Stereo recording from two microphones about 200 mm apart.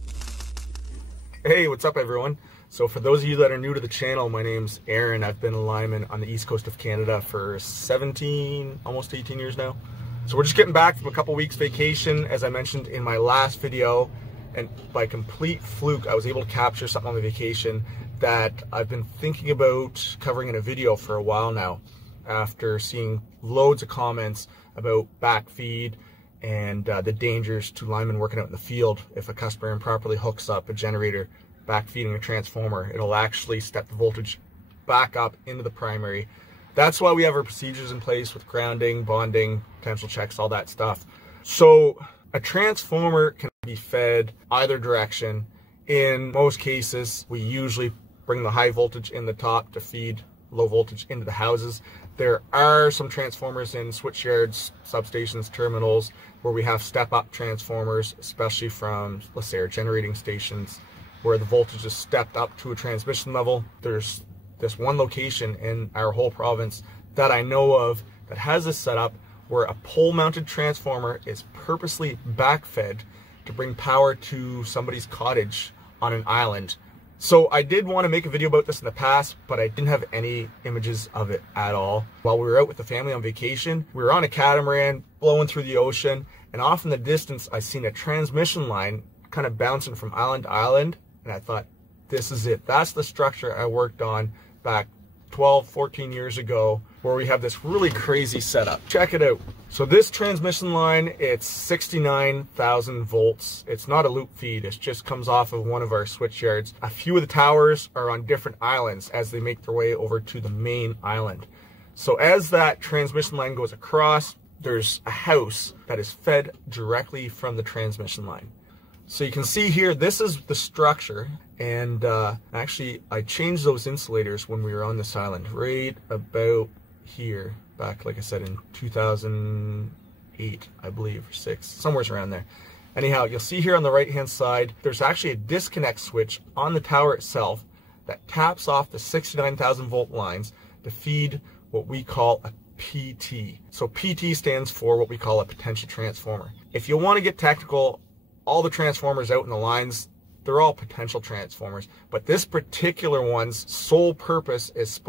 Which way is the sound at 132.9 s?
10° left (ahead or behind).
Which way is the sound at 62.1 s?
15° left (ahead or behind).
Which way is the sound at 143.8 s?
15° left (ahead or behind).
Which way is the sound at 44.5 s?
15° left (ahead or behind).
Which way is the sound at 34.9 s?
15° left (ahead or behind).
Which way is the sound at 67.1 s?
15° left (ahead or behind).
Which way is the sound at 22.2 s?
15° left (ahead or behind).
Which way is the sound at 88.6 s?
10° left (ahead or behind).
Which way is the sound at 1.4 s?
10° left (ahead or behind).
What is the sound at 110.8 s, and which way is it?
Speech, 15° left (ahead or behind).